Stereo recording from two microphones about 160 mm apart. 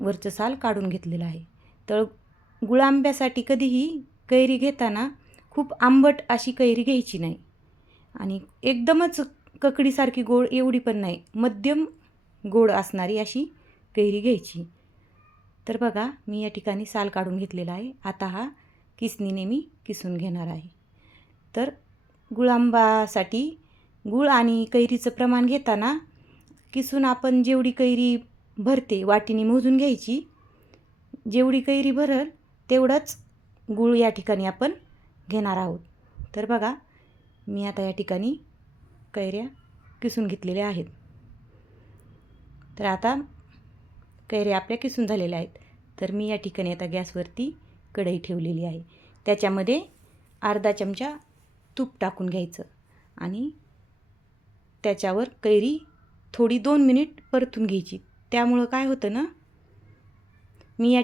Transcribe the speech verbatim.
वरचं साल काढून घेतलेलं आहे. तर गुळांब्यासाठी कधीही कैरी घेताना खूप आंबट अशी कैरी घ्यायची नाही आणि एकदमच ककडीसारखी गोड एवढी पण नाही, मध्यम गोड असणारी अशी कैरी घ्यायची. तर बघा मी या ठिकाणी साल काढून घेतलेला आहे. आता हा किसणीने मी किसून घेणार आहे. तर गुळांबासाठी गूळ आणि कैरीचं प्रमाण घेताना किसून आपण जेवढी कैरी भरते वाटीने मोजून घ्यायची. जेवढी कैरी भरल तेवढंच गूळ या ठिकाणी आपण घेणार आहोत. तर बघा मी आता या ठिकाणी कैऱ्या किसून घेतलेल्या आहेत. तर आता कैऱ्या आपल्या किसून झालेल्या आहेत. तर मी या ठिकाणी आता गॅसवरती कढई ठेवलेली आहे. त्याच्यामध्ये अर्धा चमचा तूप टाकून घ्यायचं आणि त्याच्यावर कैरी थोडी दोन मिनिट परतून घ्यायची. त्यामुळं काय होतं ना, मी या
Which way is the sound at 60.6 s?
5° right (ahead or behind).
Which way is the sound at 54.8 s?
5° right (ahead or behind).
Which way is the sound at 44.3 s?
10° right (ahead or behind).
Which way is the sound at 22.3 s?
15° right (ahead or behind).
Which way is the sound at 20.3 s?
15° right (ahead or behind).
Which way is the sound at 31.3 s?
15° right (ahead or behind).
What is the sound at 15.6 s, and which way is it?
A woman's voice, 15° right (ahead or behind).